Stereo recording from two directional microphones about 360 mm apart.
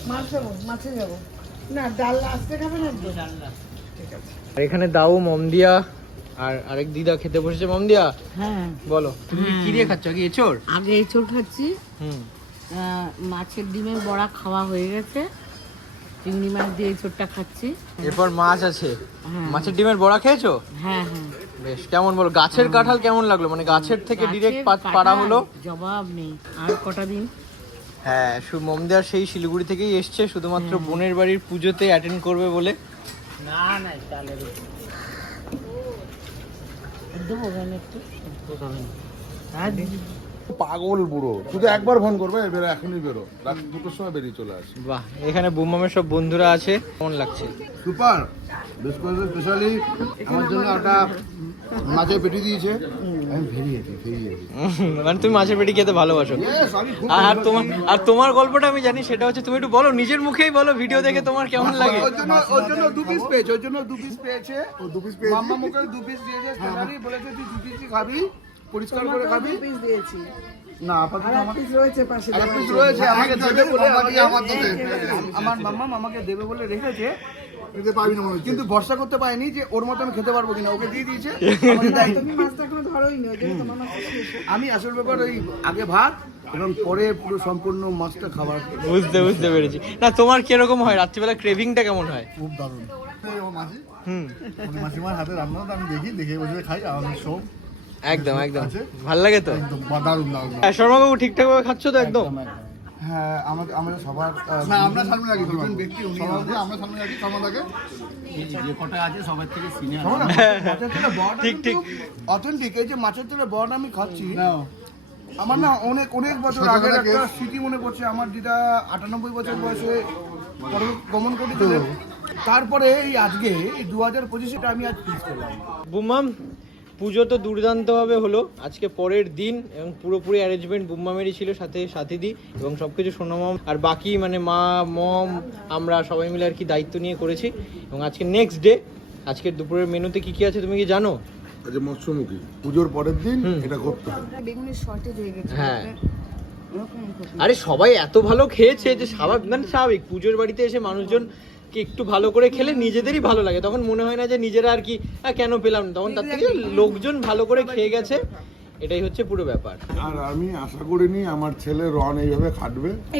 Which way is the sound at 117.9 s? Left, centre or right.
Centre.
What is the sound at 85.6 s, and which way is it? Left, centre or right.
Speech, centre.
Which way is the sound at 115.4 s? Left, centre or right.
Centre.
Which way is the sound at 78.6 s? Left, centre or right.
Centre.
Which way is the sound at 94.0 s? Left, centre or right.
Centre.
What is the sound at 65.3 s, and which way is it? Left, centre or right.
Speech, centre.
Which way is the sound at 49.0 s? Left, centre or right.
Centre.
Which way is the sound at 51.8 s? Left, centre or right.
Centre.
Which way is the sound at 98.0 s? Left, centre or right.
Centre.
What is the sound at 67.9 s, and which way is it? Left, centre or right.
Speech, centre.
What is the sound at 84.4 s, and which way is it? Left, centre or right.
Speech, centre.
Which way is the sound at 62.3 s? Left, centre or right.
Right.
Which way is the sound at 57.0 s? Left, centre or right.
Centre.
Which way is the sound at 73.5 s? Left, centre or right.
Centre.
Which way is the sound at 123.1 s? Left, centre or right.
Centre.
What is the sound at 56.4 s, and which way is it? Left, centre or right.
Speech, centre.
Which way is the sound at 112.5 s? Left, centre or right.
Centre.